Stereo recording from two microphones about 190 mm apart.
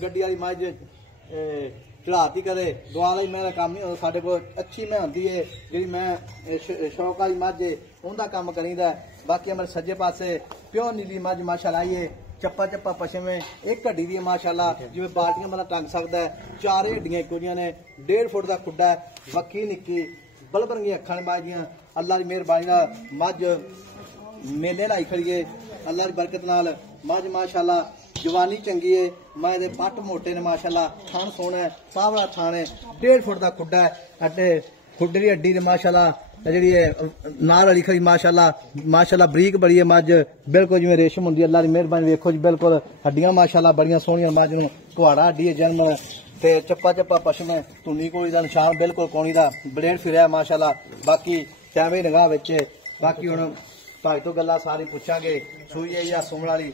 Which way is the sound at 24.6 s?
35° left (ahead or behind).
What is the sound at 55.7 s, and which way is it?
A man's voice, 55° left (ahead or behind).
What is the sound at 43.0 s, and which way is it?
A man's voice, 40° left (ahead or behind).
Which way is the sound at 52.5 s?
65° left (ahead or behind).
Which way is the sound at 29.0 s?
35° left (ahead or behind).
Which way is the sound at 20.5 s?
35° left (ahead or behind).